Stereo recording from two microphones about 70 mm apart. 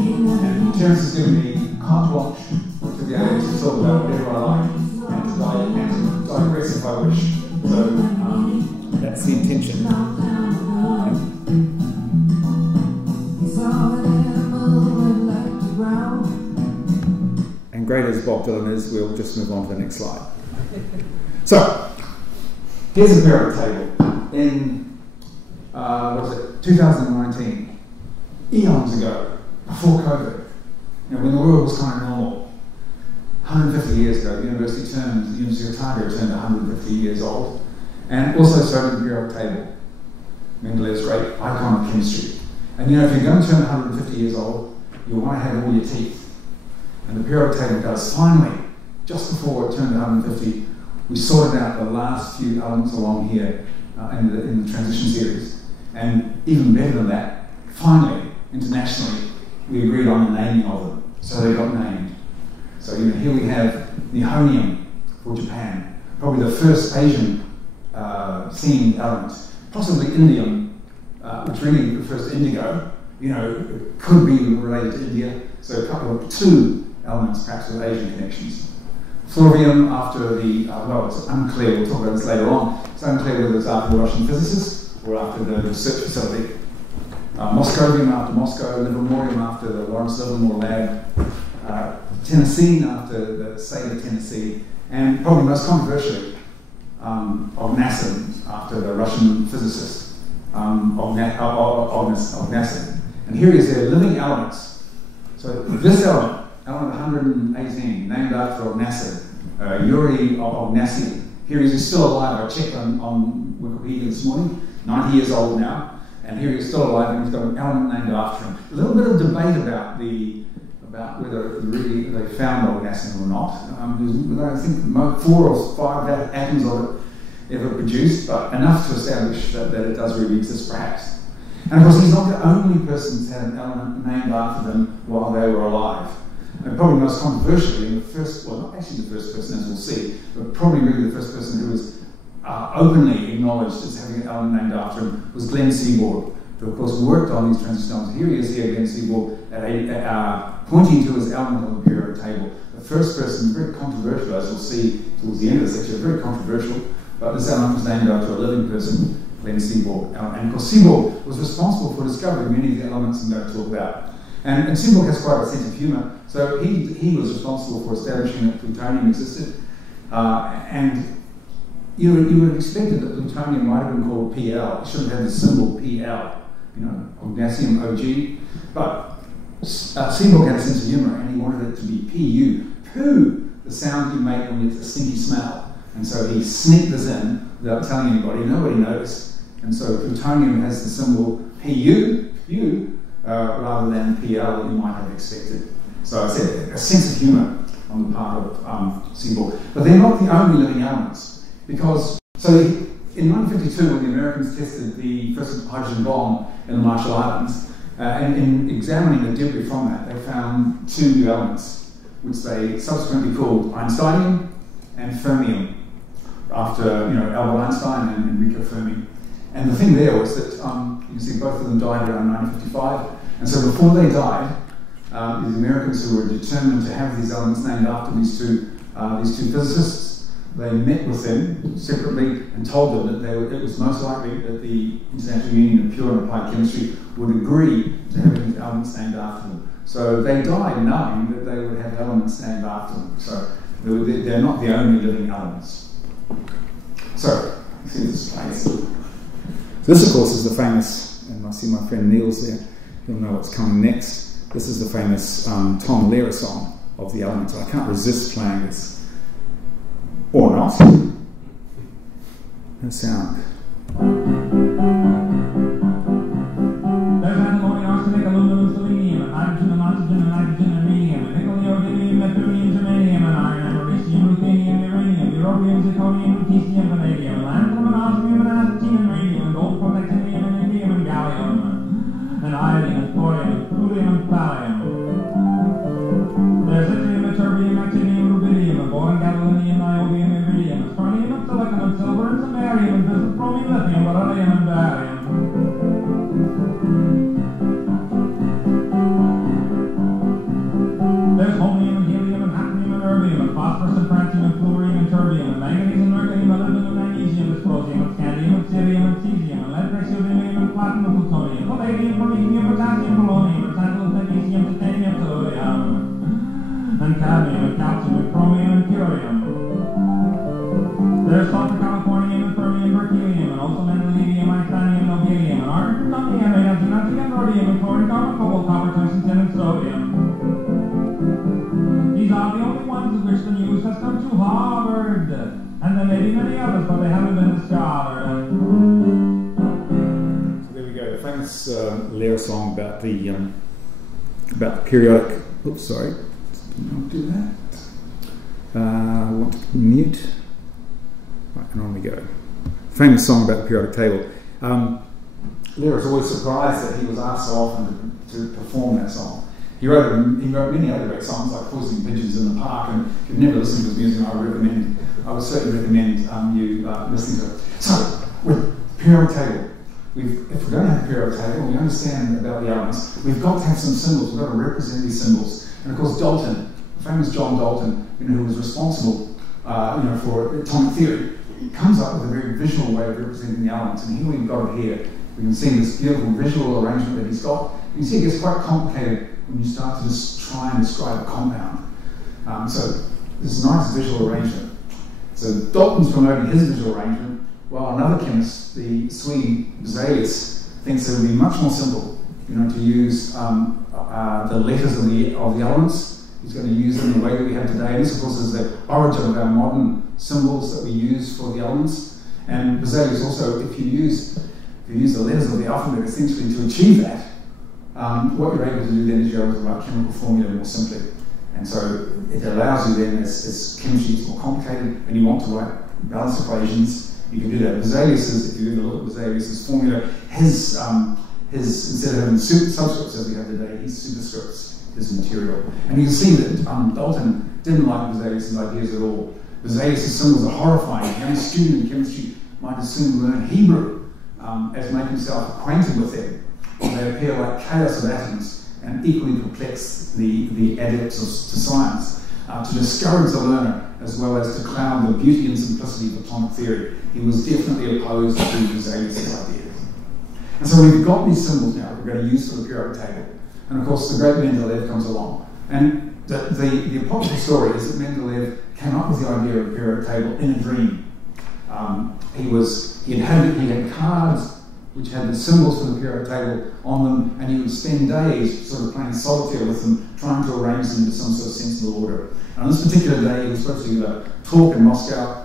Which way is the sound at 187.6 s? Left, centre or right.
Centre.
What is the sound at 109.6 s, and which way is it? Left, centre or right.
A man's voice, centre.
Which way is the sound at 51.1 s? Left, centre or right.
Centre.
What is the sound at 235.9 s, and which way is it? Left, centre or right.
A man's voice, centre.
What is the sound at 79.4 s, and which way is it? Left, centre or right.
A man's voice, centre.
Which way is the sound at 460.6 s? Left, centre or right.
Centre.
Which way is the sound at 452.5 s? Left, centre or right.
Centre.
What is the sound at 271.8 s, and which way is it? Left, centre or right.
Music, centre.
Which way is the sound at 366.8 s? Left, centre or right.
Centre.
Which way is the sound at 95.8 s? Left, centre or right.
Centre.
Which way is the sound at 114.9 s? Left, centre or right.
Centre.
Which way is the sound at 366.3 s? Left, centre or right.
Right.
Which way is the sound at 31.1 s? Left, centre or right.
Centre.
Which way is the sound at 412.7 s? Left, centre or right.
Centre.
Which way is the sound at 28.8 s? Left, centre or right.
Centre.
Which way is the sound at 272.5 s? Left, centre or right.
Centre.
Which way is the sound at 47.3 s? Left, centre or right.
Centre.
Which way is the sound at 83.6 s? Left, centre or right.
Centre.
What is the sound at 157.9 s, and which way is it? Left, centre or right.
Speech, centre.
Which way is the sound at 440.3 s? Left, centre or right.
Centre.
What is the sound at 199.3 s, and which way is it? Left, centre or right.
Mantra, centre.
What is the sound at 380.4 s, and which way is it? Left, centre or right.
A man's voice, centre.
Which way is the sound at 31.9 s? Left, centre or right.
Centre.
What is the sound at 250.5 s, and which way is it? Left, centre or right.
Speech, left.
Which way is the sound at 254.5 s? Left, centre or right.
Left.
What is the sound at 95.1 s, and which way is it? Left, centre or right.
A man's voice, centre.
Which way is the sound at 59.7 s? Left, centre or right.
Centre.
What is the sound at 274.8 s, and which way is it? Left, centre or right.
Music, centre.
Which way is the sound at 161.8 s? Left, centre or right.
Centre.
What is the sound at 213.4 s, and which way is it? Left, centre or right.
A man's voice, centre.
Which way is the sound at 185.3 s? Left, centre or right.
Centre.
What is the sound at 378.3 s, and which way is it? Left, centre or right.
A man's voice, centre.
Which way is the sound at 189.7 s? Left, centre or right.
Centre.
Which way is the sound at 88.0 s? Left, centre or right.
Centre.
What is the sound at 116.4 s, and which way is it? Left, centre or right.
A man's voice, centre.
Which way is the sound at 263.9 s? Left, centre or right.
Centre.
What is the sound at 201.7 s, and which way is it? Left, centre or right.
Mantra, centre.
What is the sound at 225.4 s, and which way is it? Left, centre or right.
A man's voice, centre.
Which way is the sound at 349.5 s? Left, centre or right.
Left.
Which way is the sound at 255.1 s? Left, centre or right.
Left.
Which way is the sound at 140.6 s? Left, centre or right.
Centre.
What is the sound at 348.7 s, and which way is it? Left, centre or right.
Mantra, left.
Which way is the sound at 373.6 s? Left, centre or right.
Centre.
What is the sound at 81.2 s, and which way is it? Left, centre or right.
A man's voice, centre.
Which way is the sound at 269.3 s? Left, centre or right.
Centre.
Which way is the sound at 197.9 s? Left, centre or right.
Centre.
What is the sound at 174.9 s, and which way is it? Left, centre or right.
A man's voice, centre.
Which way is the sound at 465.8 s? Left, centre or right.
Centre.